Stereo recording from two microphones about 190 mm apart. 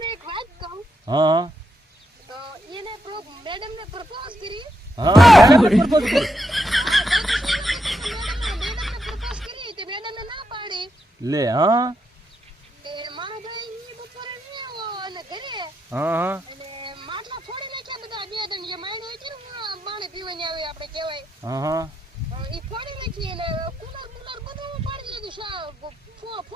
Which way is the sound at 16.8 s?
25° right (ahead or behind).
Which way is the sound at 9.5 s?
25° right (ahead or behind).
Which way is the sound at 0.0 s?
25° right (ahead or behind).